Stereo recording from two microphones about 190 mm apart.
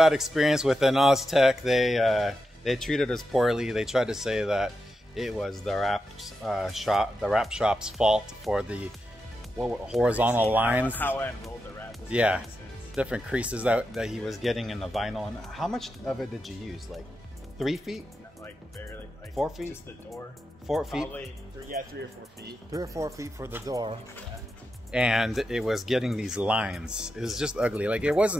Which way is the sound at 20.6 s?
Centre (ahead or behind).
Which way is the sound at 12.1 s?
5° right (ahead or behind).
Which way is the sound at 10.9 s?
10° left (ahead or behind).